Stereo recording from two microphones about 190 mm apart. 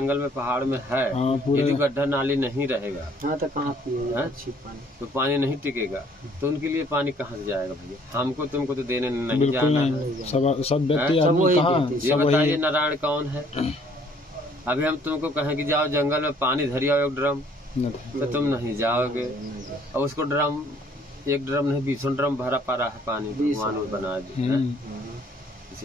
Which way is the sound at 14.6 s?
10° right (ahead or behind).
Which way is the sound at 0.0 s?
10° right (ahead or behind).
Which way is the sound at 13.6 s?
30° left (ahead or behind).